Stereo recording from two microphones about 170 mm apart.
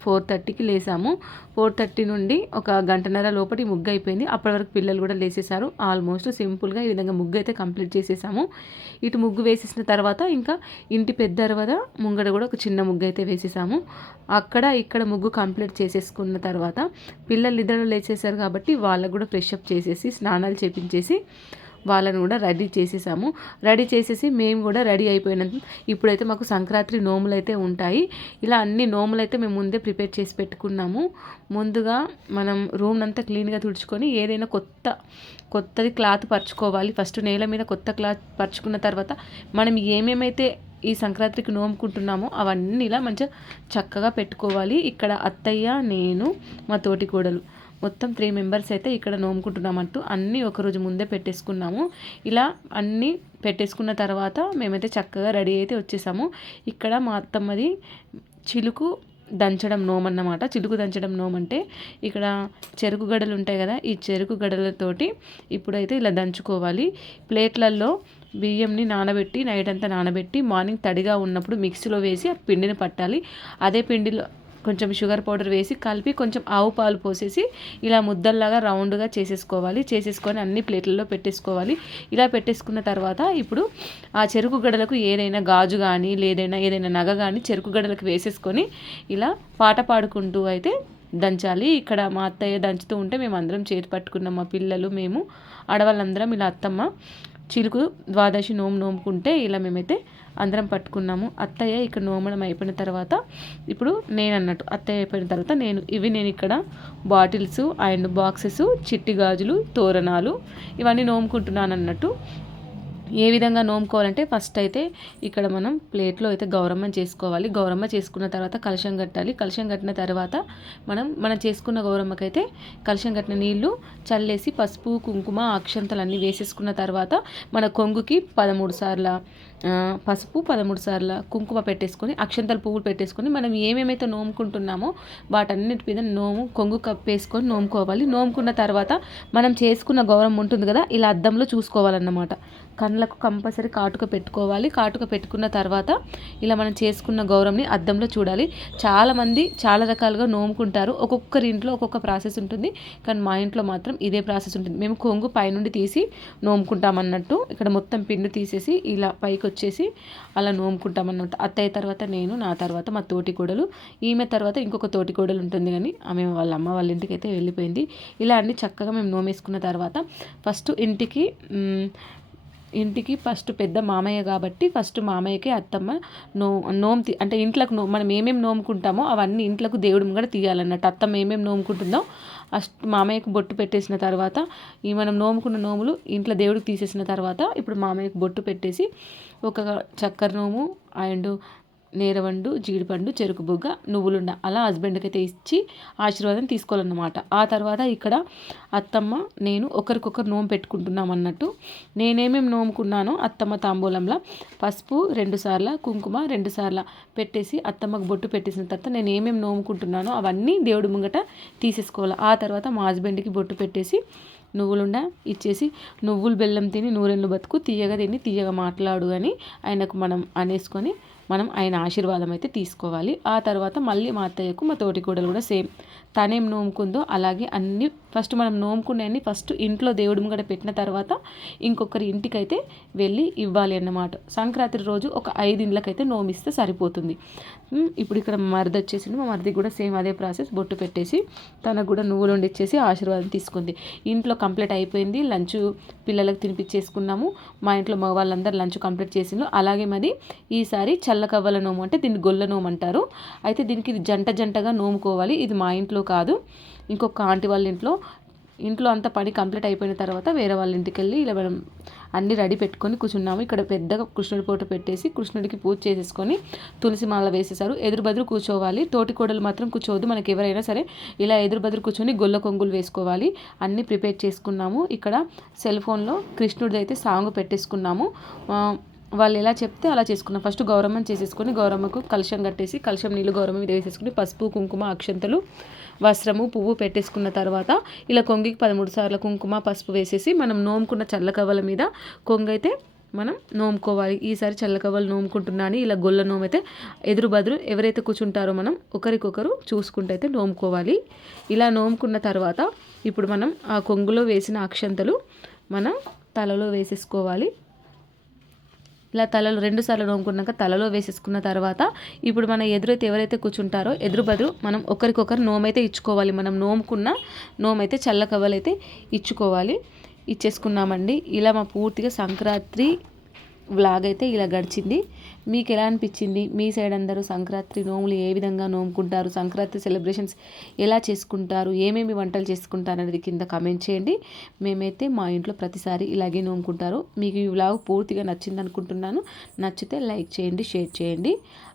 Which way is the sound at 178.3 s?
10° right (ahead or behind).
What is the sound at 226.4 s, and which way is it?
Speech, 10° right (ahead or behind).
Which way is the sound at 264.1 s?
5° right (ahead or behind).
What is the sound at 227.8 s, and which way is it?
Speech, 5° right (ahead or behind).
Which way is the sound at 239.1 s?
15° right (ahead or behind).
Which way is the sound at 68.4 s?
10° left (ahead or behind).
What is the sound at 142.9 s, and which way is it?
A woman's voice, 15° right (ahead or behind).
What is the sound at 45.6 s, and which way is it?
Speech, 10° left (ahead or behind).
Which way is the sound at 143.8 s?
10° left (ahead or behind).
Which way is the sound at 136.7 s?
Centre (ahead or behind).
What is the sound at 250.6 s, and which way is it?
A woman's voice, 5° right (ahead or behind).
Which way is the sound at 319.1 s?
10° left (ahead or behind).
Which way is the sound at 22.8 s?
15° left (ahead or behind).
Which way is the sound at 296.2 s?
5° right (ahead or behind).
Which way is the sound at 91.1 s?
Centre (ahead or behind).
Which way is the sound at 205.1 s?
Centre (ahead or behind).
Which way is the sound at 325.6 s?
Centre (ahead or behind).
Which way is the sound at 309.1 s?
Centre (ahead or behind).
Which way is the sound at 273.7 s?
5° left (ahead or behind).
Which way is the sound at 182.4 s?
5° right (ahead or behind).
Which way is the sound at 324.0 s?
50° right (ahead or behind).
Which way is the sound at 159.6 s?
Centre (ahead or behind).